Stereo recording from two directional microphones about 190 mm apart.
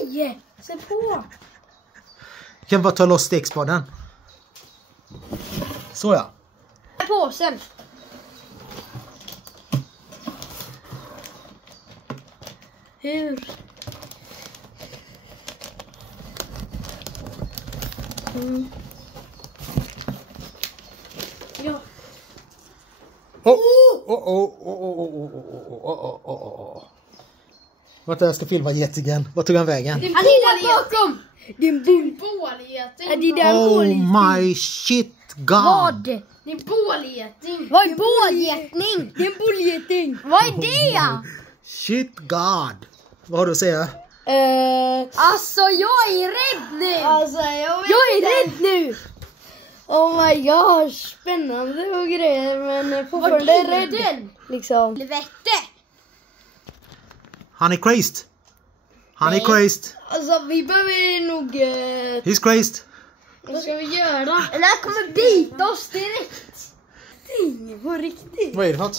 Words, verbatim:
Nej, se på. Jag kan bara ta loss stekspaden. Så ja. Påsen. Hur? Mm. Ja. Oh, oh, oh, oh, oh, oh, oh, oh, oh, oh. Vart jag ska filma jättegen. Vart tog han vägen? Det är där bakom. Det är en bålgeting. Oh my shit god. Vad? Det är en bålgeting. Vad är bålgeting? Det är en bålgeting. Vad är det? Shit god. Vad har du att säga? Uh, alltså jag är rädd nu. Alltså, jag, jag är rädd nu. Oh my gosh, spännande och grejer, men fortfarande är rädd den liksom. Helvete. Han är crazed. Han Nej. är crazed. Alltså vi behöver nog uh... He's crazed. Vad ska vi göra? Den här kommer bita oss direkt. Ting på riktigt. Vad är det för något?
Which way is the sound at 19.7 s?
30° right (ahead or behind).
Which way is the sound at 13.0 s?
55° left (ahead or behind).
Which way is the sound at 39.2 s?
40° left (ahead or behind).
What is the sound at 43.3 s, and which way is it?
A child's voice, 15° left (ahead or behind).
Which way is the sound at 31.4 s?
50° left (ahead or behind).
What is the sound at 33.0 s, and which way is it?
A woman's voice, 45° left (ahead or behind).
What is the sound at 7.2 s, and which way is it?
Speech, 25° right (ahead or behind).